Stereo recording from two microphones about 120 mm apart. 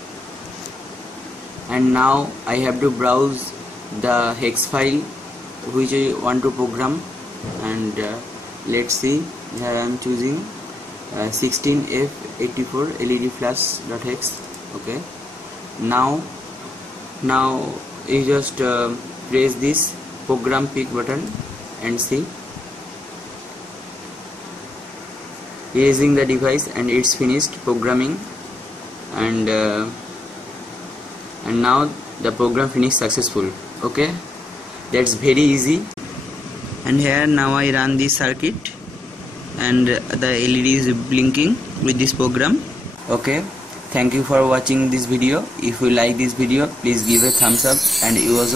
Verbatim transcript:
and now I have to browse the hex file which I want to program, and uh, let's see. Here I am choosing uh, sixteen F eighty-four L E D flash.hex. okay, now now you just uh, press this program pick button and see, erasing the device, and it's finished programming, and uh, and now the program finished successful. Okay, that's very easy. And here now I run this circuit, and the L E D is blinking with this program. Okay, thank you for watching this video. If you like this video, please give a thumbs up, and you also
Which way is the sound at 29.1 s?
5° right (ahead or behind).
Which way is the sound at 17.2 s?
10° right (ahead or behind).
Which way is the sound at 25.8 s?
10° right (ahead or behind).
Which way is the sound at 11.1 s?
25° right (ahead or behind).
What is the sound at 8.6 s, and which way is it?
Speech, 25° right (ahead or behind).